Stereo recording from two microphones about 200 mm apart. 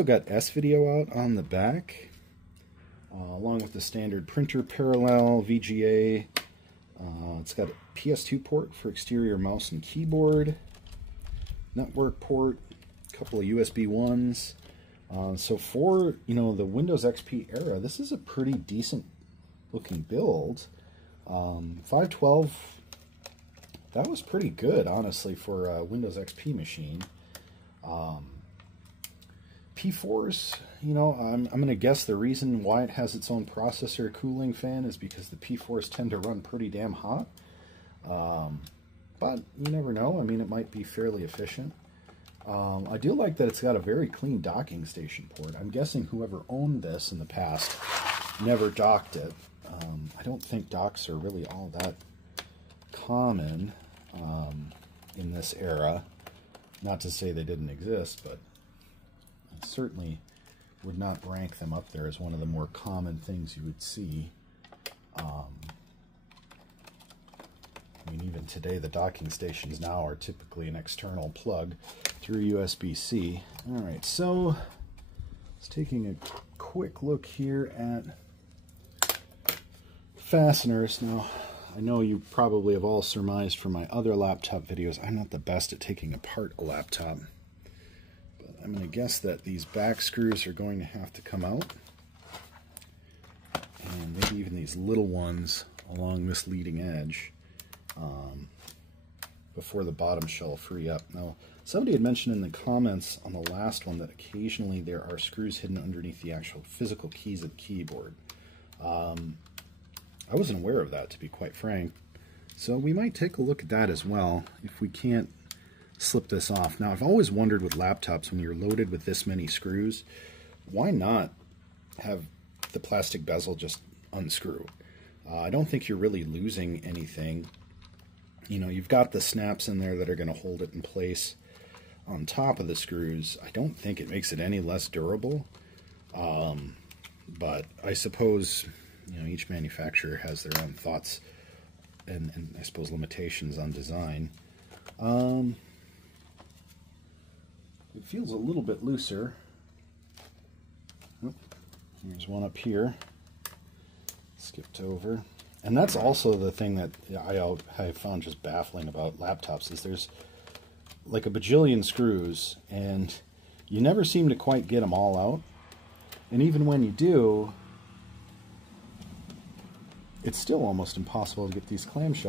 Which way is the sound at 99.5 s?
50° right (ahead or behind).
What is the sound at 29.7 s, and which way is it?
Speech, 40° right (ahead or behind).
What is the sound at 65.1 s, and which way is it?
Typewriter, 35° right (ahead or behind).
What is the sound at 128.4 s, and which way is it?
Speech, 45° right (ahead or behind).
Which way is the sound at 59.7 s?
30° right (ahead or behind).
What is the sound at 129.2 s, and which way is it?
Speech, 50° right (ahead or behind).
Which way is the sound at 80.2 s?
35° right (ahead or behind).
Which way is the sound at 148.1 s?
30° right (ahead or behind).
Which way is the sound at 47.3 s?
45° right (ahead or behind).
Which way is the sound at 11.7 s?
55° right (ahead or behind).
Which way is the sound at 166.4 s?
25° right (ahead or behind).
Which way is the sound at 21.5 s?
45° right (ahead or behind).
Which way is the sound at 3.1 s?
45° right (ahead or behind).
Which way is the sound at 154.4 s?
35° right (ahead or behind).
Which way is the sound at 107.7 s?
50° right (ahead or behind).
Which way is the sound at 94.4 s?
50° right (ahead or behind).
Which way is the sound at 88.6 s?
50° right (ahead or behind).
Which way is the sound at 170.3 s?
25° right (ahead or behind).